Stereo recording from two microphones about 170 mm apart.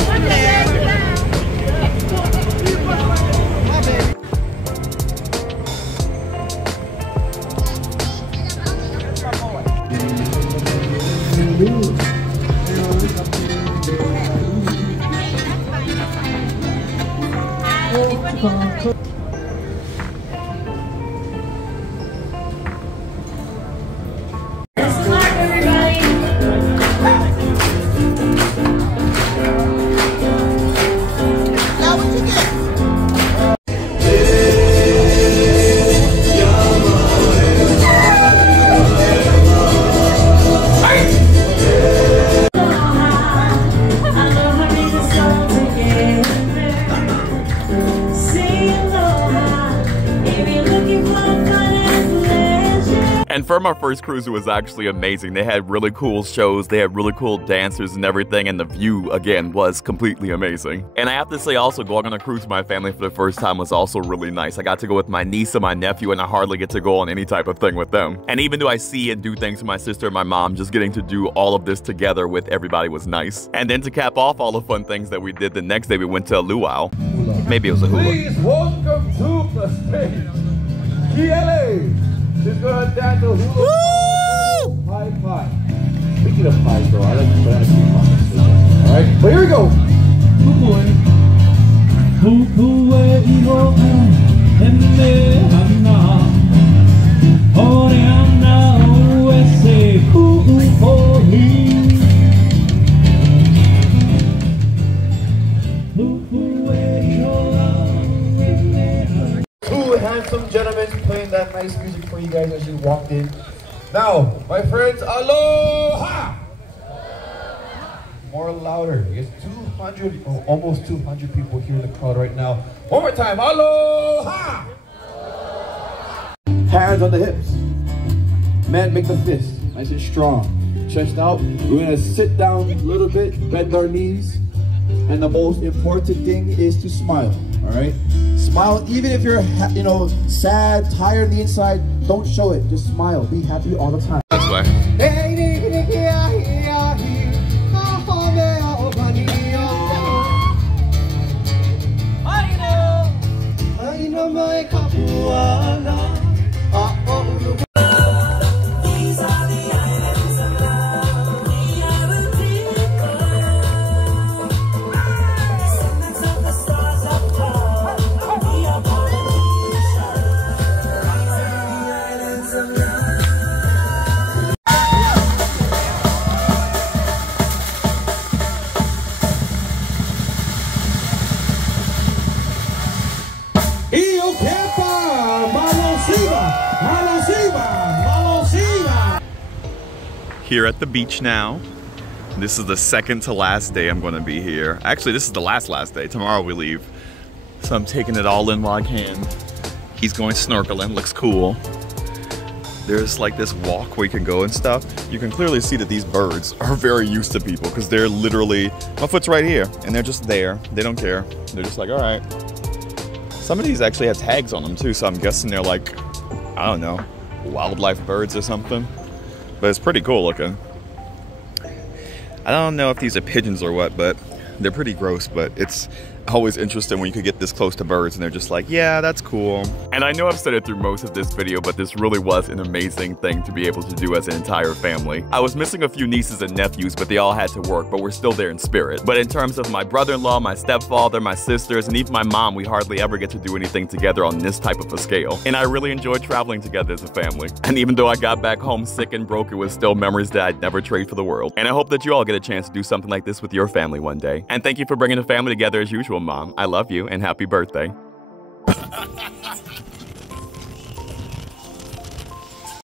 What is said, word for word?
And from our first cruise, it was actually amazing. They had really cool shows, they had really cool dancers and everything, and the view, again, was completely amazing. And I have to say also, going on a cruise with my family for the first time was also really nice. I got to go with my niece and my nephew, and I hardly get to go on any type of thing with them. And even though I see and do things with my sister and my mom, just getting to do all of this together with everybody was nice. And then to cap off all the fun things that we did, the next day we went to a luau. Maybe it was a hula. Please welcome to the stage, G L A. She's gonna dance the hula pie pie. Speaking of pies, though, I like to banana cream pie. All right, but here we go. Two handsome gentlemen playing that nice music for you guys as you walked in. Now, my friends, aloha! More louder. Yes, two hundred, oh, almost two hundred people here in the crowd right now. One more time, aloha! Hands on the hips. Man, make the fist nice and strong. Chest out. We're gonna sit down a little bit, bend our knees. And the most important thing is to smile, all right? Smile, even if you're, you know, sad, tired on the inside, don't show it. Just smile. Be happy all the time. That's why. Here at the beach now. This is the second to last day I'm going to be here. Actually, this is the last last day. Tomorrow we leave. So I'm taking it all in while I can. He's going snorkeling. Looks cool. There's like this walk where you can go and stuff. You can clearly see that these birds are very used to people because they're literally, my foot's right here and they're just there. They don't care. They're just like, all right. Some of these actually have tags on them too, so I'm guessing they're like, I don't know, wildlife birds or something. But it's pretty cool looking. I don't know if these are pigeons or what, but they're pretty gross. But it's always interesting when you could get this close to birds and they're just like, yeah, that's cool. And I know I've said it through most of this video, but this really was an amazing thing to be able to do as an entire family. I was missing a few nieces and nephews, but they all had to work, but we're still there in spirit. But in terms of my brother-in-law, my stepfather, my sisters, and even my mom, we hardly ever get to do anything together on this type of a scale. And I really enjoyed traveling together as a family. And even though I got back home sick and broke, it was still memories that I'd never trade for the world. And I hope that you all get a chance to do something like this with your family one day. And thank you for bringing the family together as usual, Mom. I love you and happy birthday.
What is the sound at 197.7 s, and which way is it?
Speech, 15° right (ahead or behind).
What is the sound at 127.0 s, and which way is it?
Speech, 35° right (ahead or behind).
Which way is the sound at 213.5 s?
20° left (ahead or behind).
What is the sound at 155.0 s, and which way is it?
Music, 45° right (ahead or behind).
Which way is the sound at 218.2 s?
20° left (ahead or behind).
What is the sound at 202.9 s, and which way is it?
Speech, centre (ahead or behind).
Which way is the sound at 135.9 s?
45° left (ahead or behind).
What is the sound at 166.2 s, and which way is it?
Music, 35° left (ahead or behind).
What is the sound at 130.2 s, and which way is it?
Speech, 45° right (ahead or behind).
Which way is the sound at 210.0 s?
10° left (ahead or behind).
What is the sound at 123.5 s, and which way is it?
Speech, 20° left (ahead or behind).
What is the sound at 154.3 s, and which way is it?
Music, 25° right (ahead or behind).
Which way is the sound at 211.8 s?
30° left (ahead or behind).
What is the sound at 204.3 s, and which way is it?
Speech, 20° left (ahead or behind).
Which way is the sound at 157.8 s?
35° left (ahead or behind).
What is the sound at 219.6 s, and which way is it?
Speech, 10° left (ahead or behind).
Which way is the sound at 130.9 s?
30° right (ahead or behind).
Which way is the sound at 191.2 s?
Centre (ahead or behind).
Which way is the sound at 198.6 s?
25° left (ahead or behind).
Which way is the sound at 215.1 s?
15° left (ahead or behind).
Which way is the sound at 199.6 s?
5° left (ahead or behind).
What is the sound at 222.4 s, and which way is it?
Speech, 5° left (ahead or behind).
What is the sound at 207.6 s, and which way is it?
Speech, centre (ahead or behind).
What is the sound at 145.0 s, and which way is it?
Music, 60° left (ahead or behind).